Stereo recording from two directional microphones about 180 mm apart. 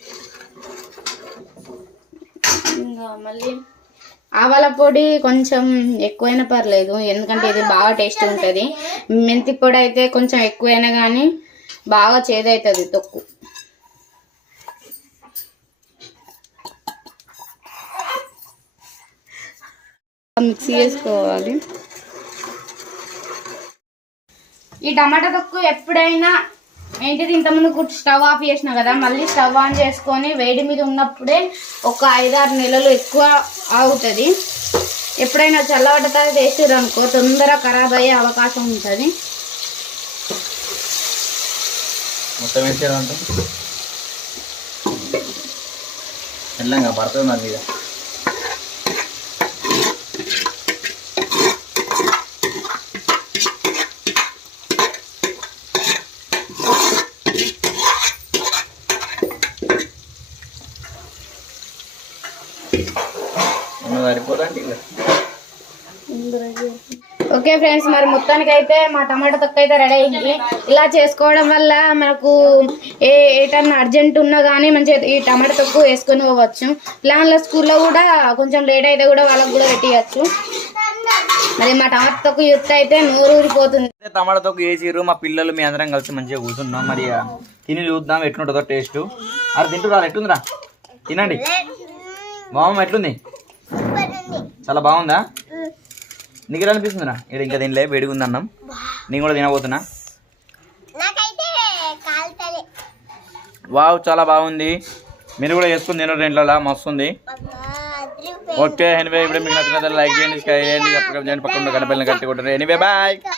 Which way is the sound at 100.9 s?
25° left (ahead or behind).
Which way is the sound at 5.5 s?
65° left (ahead or behind).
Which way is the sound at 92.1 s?
20° left (ahead or behind).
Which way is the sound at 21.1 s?
15° right (ahead or behind).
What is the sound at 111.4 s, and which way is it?
Speech, 10° left (ahead or behind).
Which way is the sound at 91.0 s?
10° right (ahead or behind).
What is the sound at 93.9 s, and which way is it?
Roaring cats, 15° left (ahead or behind).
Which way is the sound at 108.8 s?
10° right (ahead or behind).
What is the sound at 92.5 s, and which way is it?
A child's voice, 10° right (ahead or behind).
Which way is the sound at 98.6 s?
5° left (ahead or behind).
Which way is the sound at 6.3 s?
45° left (ahead or behind).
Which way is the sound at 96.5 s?
10° right (ahead or behind).